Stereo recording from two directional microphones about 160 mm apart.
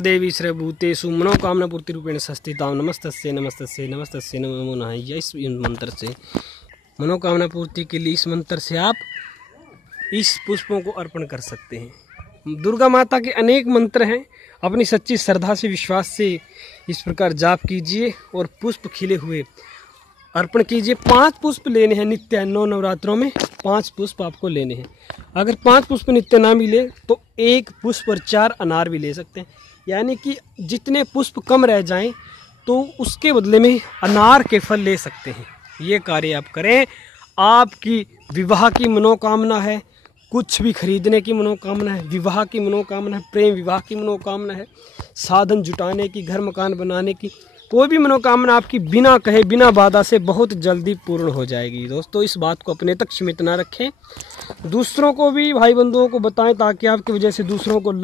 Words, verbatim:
देवी सर्वभूतेषु मनोकामना पूर्ति रूपेण संस्थितां नमस्तस्यै नमस्तस्यै नमस्तस्यै नमो नमः। इस मंत्र से मनोकामना पूर्ति के लिए इस मंत्र से आप इस पुष्पों को अर्पण कर सकते हैं। दुर्गा माता के अनेक मंत्र हैं, अपनी सच्ची श्रद्धा से विश्वास से इस प्रकार जाप कीजिए और पुष्प खिले हुए अर्पण कीजिए। पांच पुष्प लेने हैं नित्य, नौ नवरात्रों में पांच पुष्प आपको लेने हैं। अगर पांच पुष्प नित्य ना मिले तो एक पुष्प और चार अनार भी ले सकते हैं, यानी कि जितने पुष्प कम रह जाएं तो उसके बदले में अनार के फल ले सकते हैं। ये कार्य आप करें। आपकी विवाह की मनोकामना है, कुछ भी खरीदने की मनोकामना है, विवाह की मनोकामना है, प्रेम विवाह की मनोकामना है, साधन जुटाने की, घर मकान बनाने की, कोई भी मनोकामना आपकी बिना कहे बिना बाधा से बहुत जल्दी पूर्ण हो जाएगी। दोस्तों इस बात को अपने तक सीमित ना रखें, दूसरों को भी भाई बंधुओं को बताएं ताकि आपकी वजह से दूसरों को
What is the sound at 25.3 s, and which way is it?
Speech, 35° left (ahead or behind).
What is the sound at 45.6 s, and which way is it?
Speech, 20° left (ahead or behind).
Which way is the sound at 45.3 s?
30° left (ahead or behind).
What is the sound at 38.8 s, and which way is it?
Speech, 15° left (ahead or behind).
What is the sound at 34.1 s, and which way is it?
Speech, 5° left (ahead or behind).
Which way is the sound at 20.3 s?
5° left (ahead or behind).